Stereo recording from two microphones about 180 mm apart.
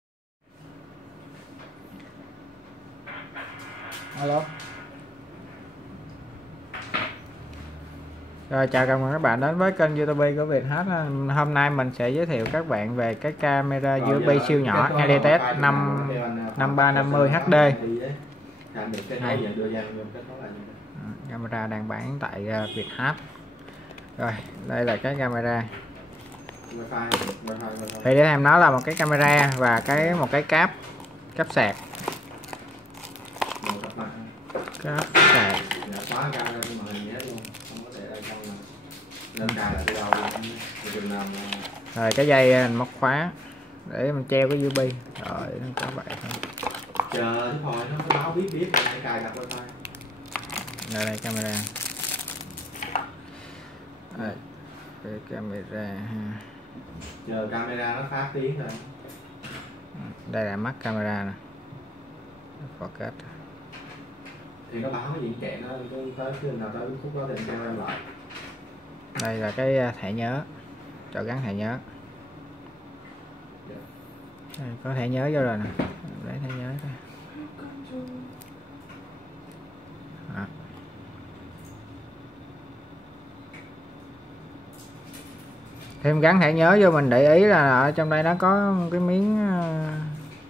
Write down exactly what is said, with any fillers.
Alo. Rồi, chào các bạn các bạn đến với kênh YouTube của Việt-Hát. Hôm nay mình sẽ giới thiệu các bạn về cái camera u ét bê siêu nhỏ e đê tê ét năm ba năm mươi H D. Camera đang bán tại Việt-Hát. Rồi, đây là cái camera. Thì để làm nó là một cái camera và cái một cái cáp cáp sạc. Cáp sạc. Rồi cái dây mình móc khóa để mình treo cái u ét bê. Rồi các bạn chờ hồi nó báo biết biết cài đặt wifi. Đây đây camera. Đây, cái camera ha. Chờ camera nó phát tiếng rồi. Đây là mắt camera nè. Focus. Thì nó báo cái gì kệ nó tới khi nào tới khúc đó thì treo lại. Đây là cái thẻ nhớ, cho gắn thẻ nhớ. Đây, có thẻ nhớ vô rồi nè, lấy thẻ nhớ ra. Đó. Thêm gắn thẻ nhớ vô mình để ý là ở trong đây nó có cái miếng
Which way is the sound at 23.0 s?
5° left (ahead or behind).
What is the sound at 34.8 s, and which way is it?
Speech, 5° left (ahead or behind).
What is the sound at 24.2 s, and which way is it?
Speech, centre (ahead or behind).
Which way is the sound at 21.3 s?
5° left (ahead or behind).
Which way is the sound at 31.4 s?
Centre (ahead or behind).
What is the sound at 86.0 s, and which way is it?
Speech, 5° left (ahead or behind).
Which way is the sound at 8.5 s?
Centre (ahead or behind).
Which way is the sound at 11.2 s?
5° left (ahead or behind).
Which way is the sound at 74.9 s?
10° left (ahead or behind).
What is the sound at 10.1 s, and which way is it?
Speech, 15° left (ahead or behind).